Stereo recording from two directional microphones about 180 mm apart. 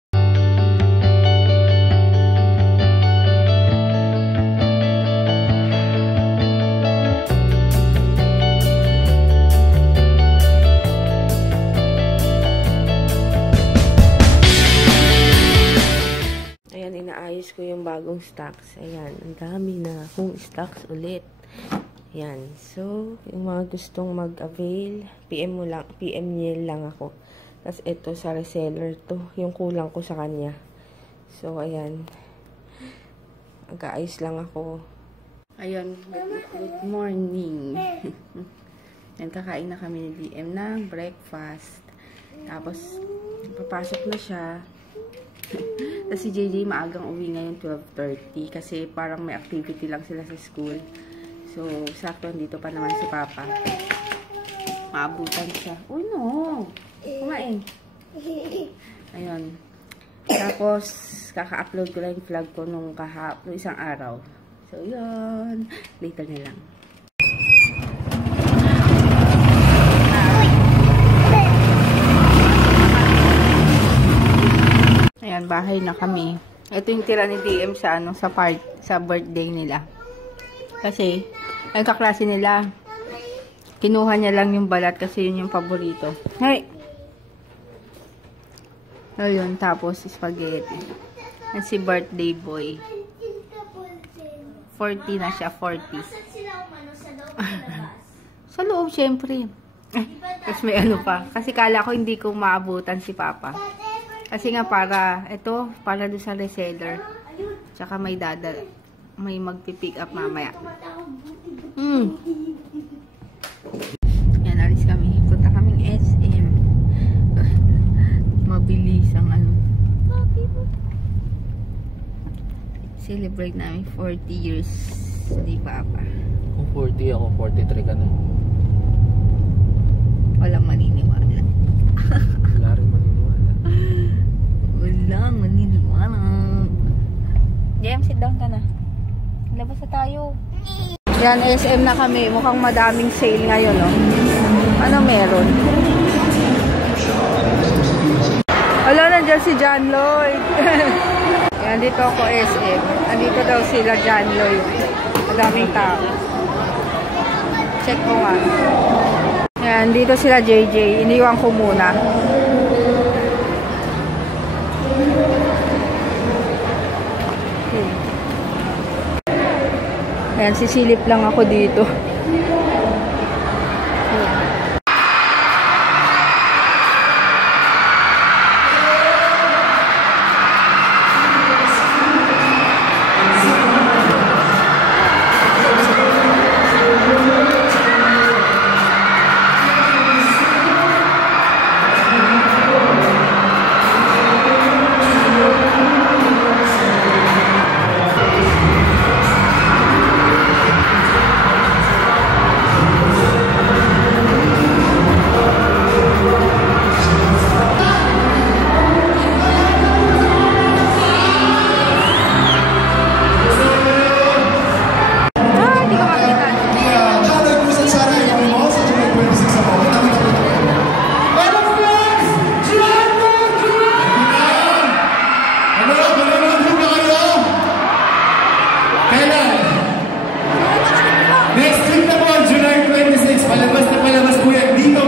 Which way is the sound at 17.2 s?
15° left (ahead or behind).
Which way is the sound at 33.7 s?
Centre (ahead or behind).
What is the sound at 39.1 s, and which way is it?
A woman's voice, 5° right (ahead or behind).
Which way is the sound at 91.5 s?
5° left (ahead or behind).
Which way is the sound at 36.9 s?
Centre (ahead or behind).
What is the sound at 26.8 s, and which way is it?
A woman's voice, 15° left (ahead or behind).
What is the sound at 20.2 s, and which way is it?
Speech, 10° left (ahead or behind).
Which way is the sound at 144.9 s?
20° left (ahead or behind).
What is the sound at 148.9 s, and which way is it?
Speech, 5° left (ahead or behind).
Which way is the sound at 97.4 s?
10° left (ahead or behind).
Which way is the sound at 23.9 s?
15° left (ahead or behind).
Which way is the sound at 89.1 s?
15° left (ahead or behind).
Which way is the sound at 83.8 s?
20° left (ahead or behind).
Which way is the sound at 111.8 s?
35° left (ahead or behind).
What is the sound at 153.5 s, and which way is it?
Speech, 5° left (ahead or behind).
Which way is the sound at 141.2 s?
25° left (ahead or behind).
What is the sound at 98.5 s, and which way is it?
A woman's voice, 20° left (ahead or behind).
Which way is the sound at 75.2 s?
10° left (ahead or behind).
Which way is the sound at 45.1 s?
50° left (ahead or behind).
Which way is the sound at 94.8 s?
5° left (ahead or behind).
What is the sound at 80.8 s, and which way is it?
A child's voice, 35° left (ahead or behind).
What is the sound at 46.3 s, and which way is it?
A woman's voice, centre (ahead or behind).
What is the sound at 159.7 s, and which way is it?
Speech, 10° left (ahead or behind).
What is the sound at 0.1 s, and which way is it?
Music, centre (ahead or behind).